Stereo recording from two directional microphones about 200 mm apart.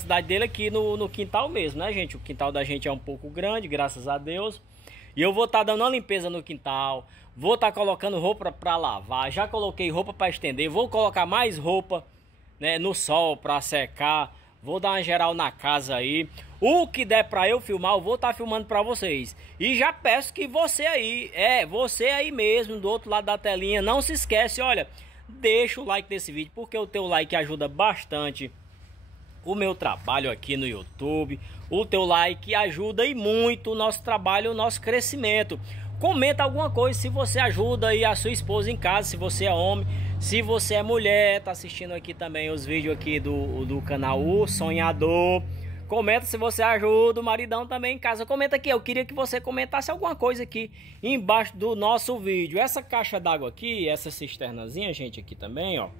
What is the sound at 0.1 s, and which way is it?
Speech, 5° left (ahead or behind).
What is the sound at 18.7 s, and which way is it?
Speech, 10° left (ahead or behind).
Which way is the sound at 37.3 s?
5° left (ahead or behind).